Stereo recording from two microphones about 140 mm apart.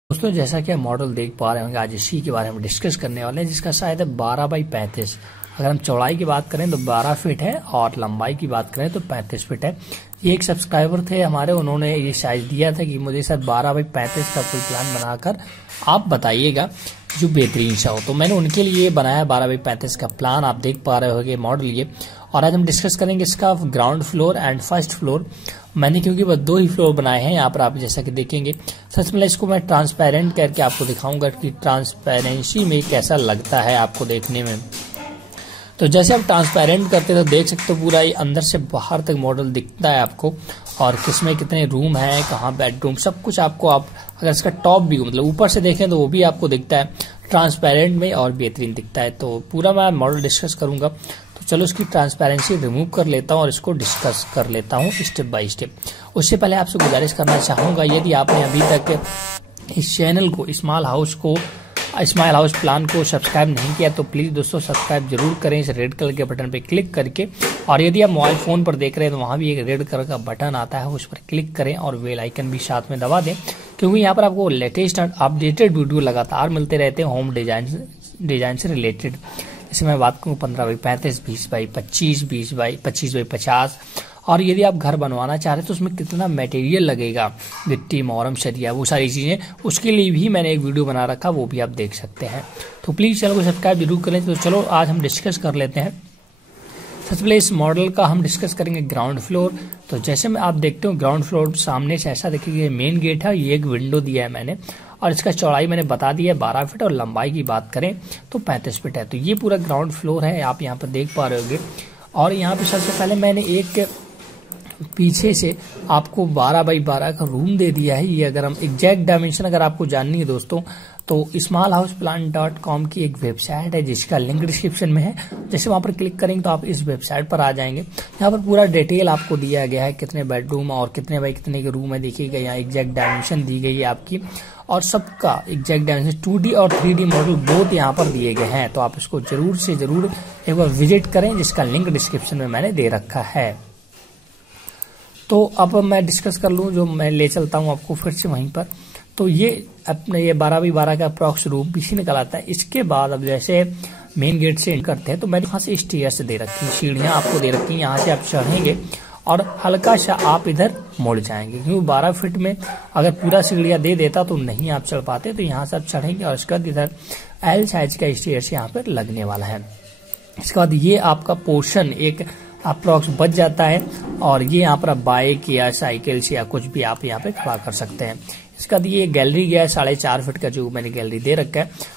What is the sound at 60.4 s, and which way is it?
Speech, 15° right (ahead or behind).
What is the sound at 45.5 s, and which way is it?
Speech, 30° right (ahead or behind).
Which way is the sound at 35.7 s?
35° right (ahead or behind).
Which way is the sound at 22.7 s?
25° right (ahead or behind).